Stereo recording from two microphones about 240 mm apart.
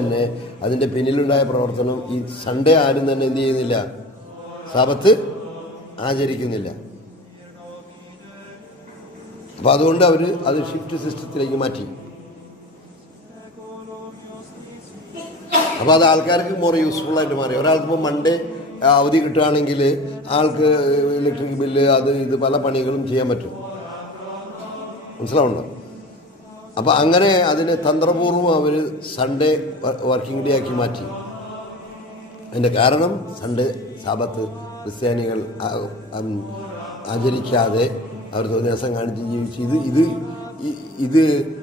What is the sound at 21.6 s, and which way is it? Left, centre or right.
A man's voice, left.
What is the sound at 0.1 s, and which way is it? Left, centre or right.
A man's voice, left.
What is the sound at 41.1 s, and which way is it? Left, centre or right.
A man's voice, left.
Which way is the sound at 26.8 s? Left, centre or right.
Left.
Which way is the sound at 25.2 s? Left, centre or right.
Left.